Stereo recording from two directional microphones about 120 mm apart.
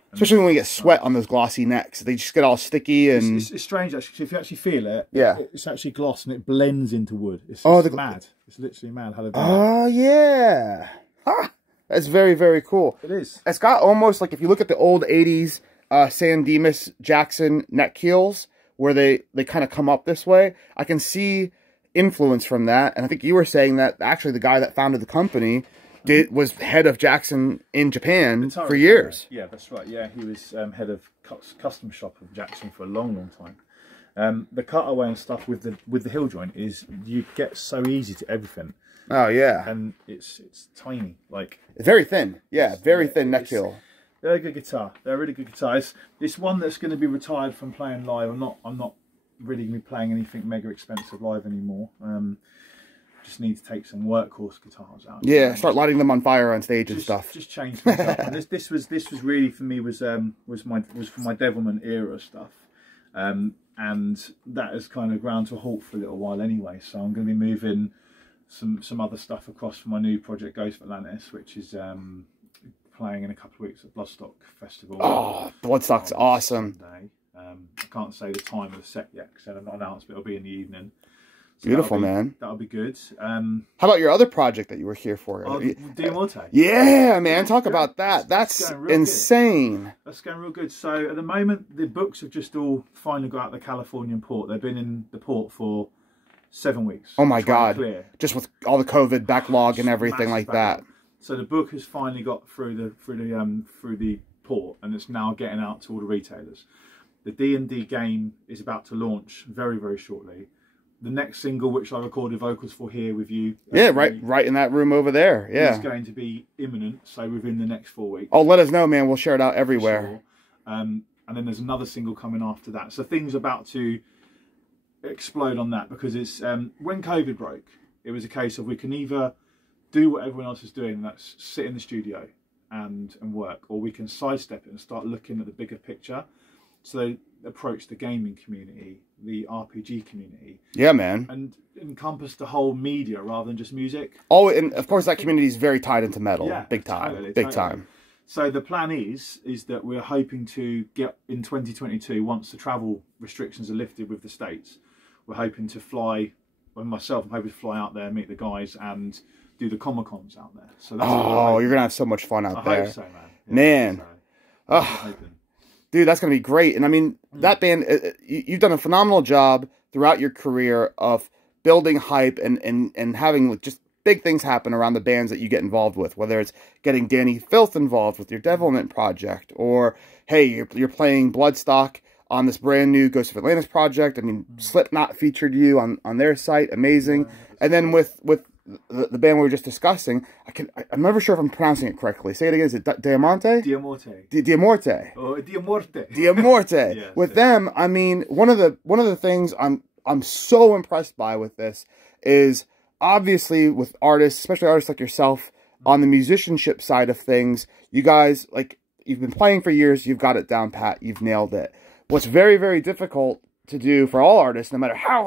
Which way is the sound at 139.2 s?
15° right (ahead or behind).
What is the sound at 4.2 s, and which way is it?
Speech, 45° left (ahead or behind).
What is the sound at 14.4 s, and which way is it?
Speech, 20° right (ahead or behind).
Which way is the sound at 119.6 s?
15° right (ahead or behind).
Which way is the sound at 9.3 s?
30° right (ahead or behind).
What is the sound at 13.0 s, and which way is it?
Speech, 20° left (ahead or behind).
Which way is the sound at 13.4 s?
5° right (ahead or behind).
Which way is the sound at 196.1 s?
20° right (ahead or behind).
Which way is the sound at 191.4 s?
25° right (ahead or behind).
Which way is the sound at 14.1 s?
30° right (ahead or behind).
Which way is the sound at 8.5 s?
60° left (ahead or behind).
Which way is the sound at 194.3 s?
20° right (ahead or behind).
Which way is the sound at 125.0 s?
10° right (ahead or behind).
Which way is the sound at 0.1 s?
Centre (ahead or behind).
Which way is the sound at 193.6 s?
10° right (ahead or behind).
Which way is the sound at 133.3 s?
Centre (ahead or behind).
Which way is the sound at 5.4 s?
45° left (ahead or behind).